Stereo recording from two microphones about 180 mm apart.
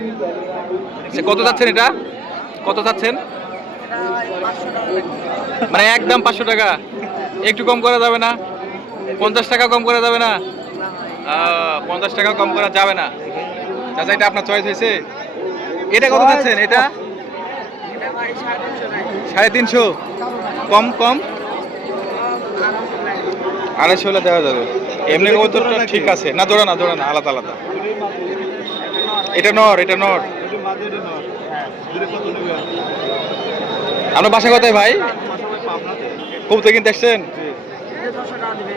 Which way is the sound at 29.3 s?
5° left (ahead or behind).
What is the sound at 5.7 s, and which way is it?
Speech, centre (ahead or behind).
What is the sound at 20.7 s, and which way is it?
Speech, 10° left (ahead or behind).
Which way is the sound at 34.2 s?
5° left (ahead or behind).